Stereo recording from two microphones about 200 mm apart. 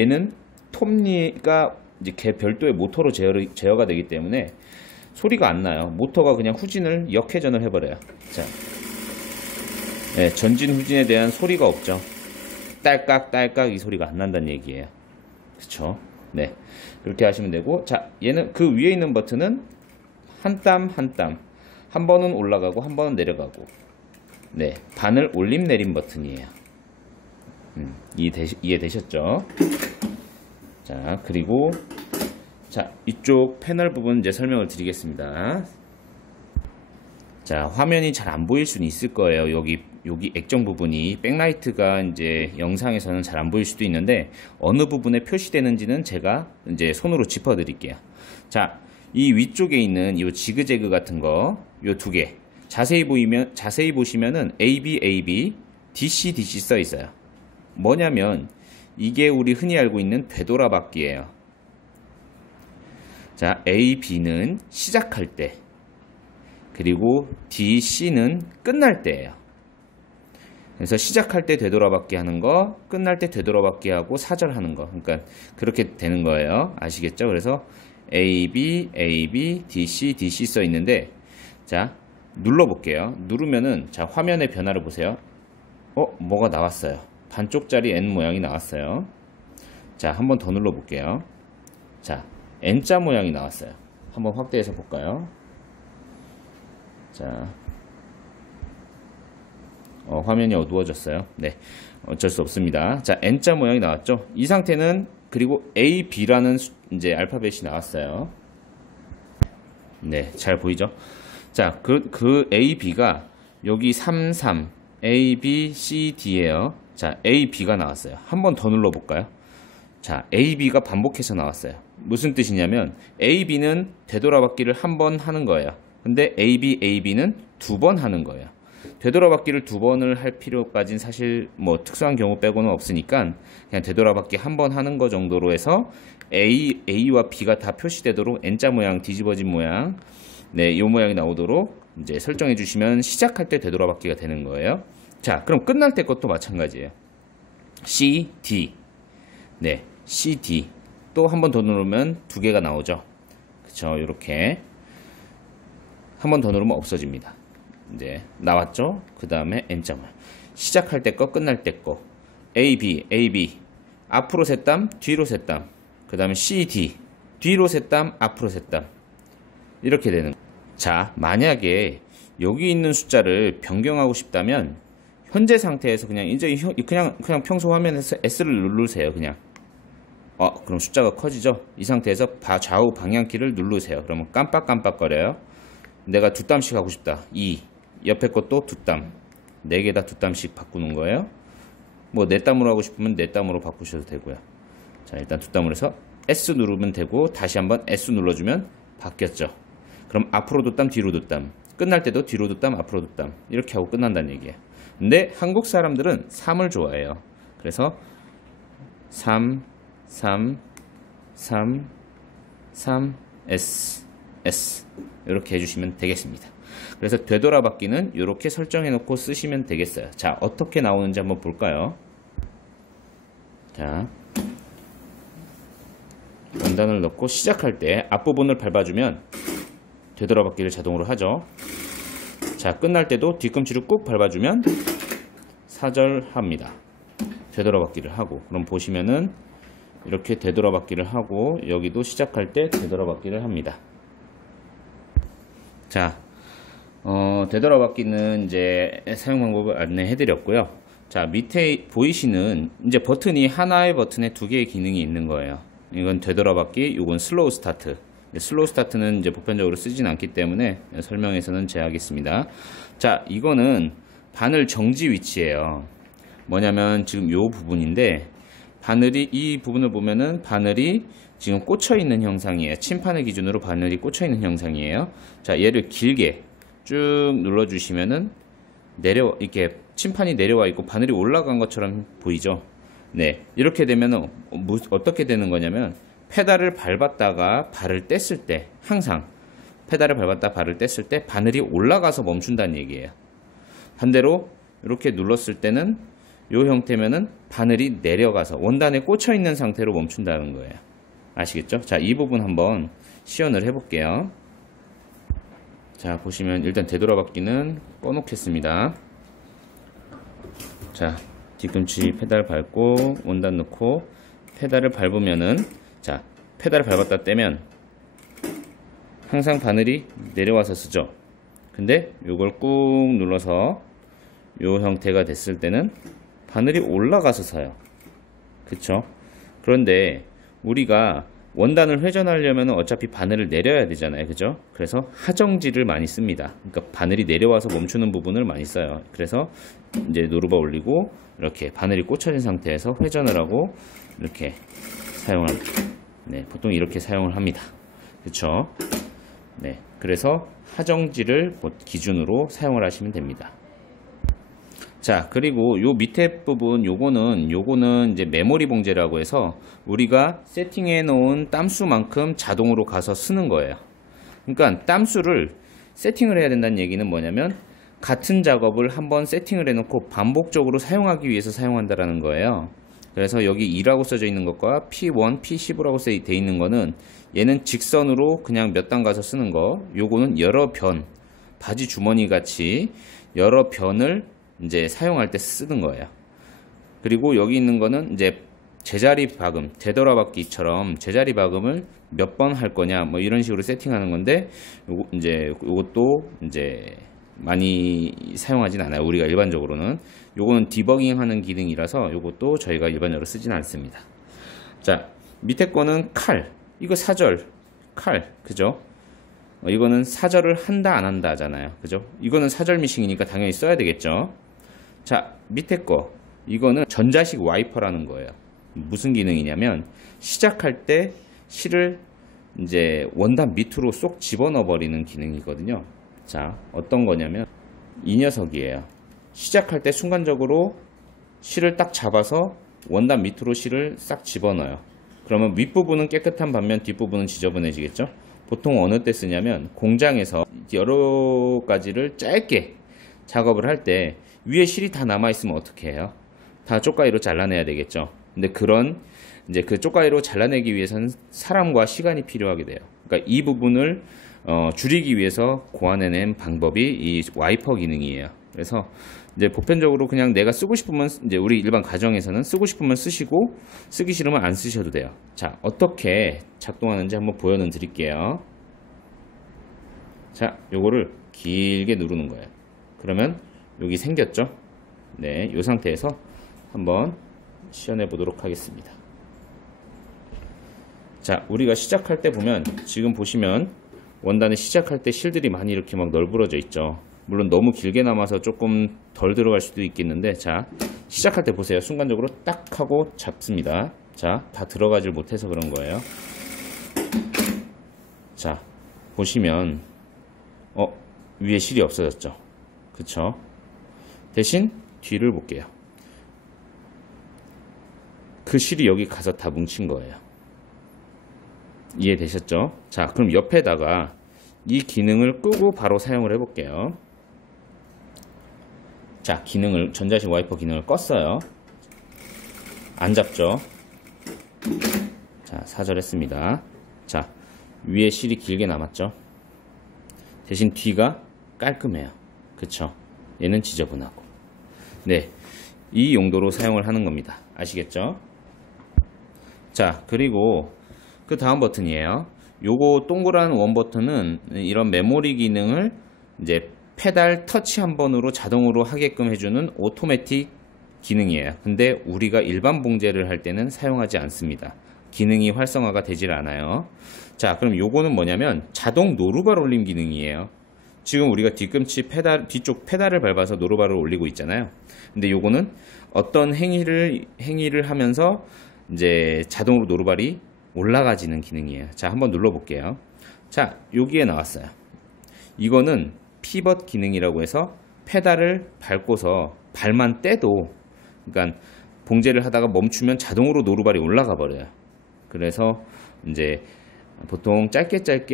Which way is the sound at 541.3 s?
60° left (ahead or behind).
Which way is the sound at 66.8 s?
50° left (ahead or behind).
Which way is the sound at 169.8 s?
50° left (ahead or behind).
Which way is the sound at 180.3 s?
45° left (ahead or behind).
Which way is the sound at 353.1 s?
40° left (ahead or behind).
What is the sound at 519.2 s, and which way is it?
Speech, 40° left (ahead or behind).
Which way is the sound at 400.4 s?
55° left (ahead or behind).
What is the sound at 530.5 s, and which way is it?
Speech, 35° left (ahead or behind).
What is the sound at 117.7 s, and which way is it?
Speech, 50° left (ahead or behind).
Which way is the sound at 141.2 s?
55° left (ahead or behind).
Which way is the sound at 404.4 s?
55° left (ahead or behind).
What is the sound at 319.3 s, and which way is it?
Speech, 45° left (ahead or behind).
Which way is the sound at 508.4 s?
40° left (ahead or behind).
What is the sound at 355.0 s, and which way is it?
A man's voice, 55° left (ahead or behind).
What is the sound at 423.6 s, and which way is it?
A man's voice, 50° left (ahead or behind).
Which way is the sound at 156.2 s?
50° left (ahead or behind).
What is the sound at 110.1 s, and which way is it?
Speech, 55° left (ahead or behind).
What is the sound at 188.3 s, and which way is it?
A man's voice, 50° left (ahead or behind).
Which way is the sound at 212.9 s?
50° left (ahead or behind).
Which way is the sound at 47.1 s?
50° left (ahead or behind).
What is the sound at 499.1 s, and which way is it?
Speech, 35° left (ahead or behind).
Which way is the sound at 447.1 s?
45° left (ahead or behind).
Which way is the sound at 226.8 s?
40° left (ahead or behind).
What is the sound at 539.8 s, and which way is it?
Speech, 55° left (ahead or behind).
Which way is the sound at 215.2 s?
45° left (ahead or behind).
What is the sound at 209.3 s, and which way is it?
Speech, 55° left (ahead or behind).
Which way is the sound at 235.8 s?
40° left (ahead or behind).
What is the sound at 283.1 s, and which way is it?
Speech, 50° left (ahead or behind).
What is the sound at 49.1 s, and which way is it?
Speech, 55° left (ahead or behind).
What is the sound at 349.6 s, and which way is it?
Speech, 45° left (ahead or behind).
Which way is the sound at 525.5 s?
40° left (ahead or behind).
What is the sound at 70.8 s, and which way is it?
Speech, 50° left (ahead or behind).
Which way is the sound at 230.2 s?
35° left (ahead or behind).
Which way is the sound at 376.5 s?
55° left (ahead or behind).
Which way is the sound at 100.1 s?
30° left (ahead or behind).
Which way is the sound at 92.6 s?
35° left (ahead or behind).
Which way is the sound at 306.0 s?
45° left (ahead or behind).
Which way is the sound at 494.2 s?
35° left (ahead or behind).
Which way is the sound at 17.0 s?
45° left (ahead or behind).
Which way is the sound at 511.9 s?
35° left (ahead or behind).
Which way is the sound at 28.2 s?
50° left (ahead or behind).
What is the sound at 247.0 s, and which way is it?
Speech, 50° left (ahead or behind).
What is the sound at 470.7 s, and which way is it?
Speech, 40° left (ahead or behind).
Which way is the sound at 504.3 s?
40° left (ahead or behind).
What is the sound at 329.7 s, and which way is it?
A man's voice, 55° left (ahead or behind).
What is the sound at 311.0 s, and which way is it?
Speech, 55° left (ahead or behind).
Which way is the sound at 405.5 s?
55° left (ahead or behind).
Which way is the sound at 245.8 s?
55° left (ahead or behind).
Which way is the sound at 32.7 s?
55° left (ahead or behind).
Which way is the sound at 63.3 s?
50° left (ahead or behind).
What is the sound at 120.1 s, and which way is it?
Speech, 45° left (ahead or behind).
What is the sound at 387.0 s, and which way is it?
Speech, 55° left (ahead or behind).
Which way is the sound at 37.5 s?
45° left (ahead or behind).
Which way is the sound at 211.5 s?
50° left (ahead or behind).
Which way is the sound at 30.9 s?
50° left (ahead or behind).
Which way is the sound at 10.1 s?
50° left (ahead or behind).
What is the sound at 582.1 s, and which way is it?
Speech, 55° left (ahead or behind).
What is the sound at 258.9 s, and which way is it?
Speech, 60° left (ahead or behind).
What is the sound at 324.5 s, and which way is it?
Speech, 55° left (ahead or behind).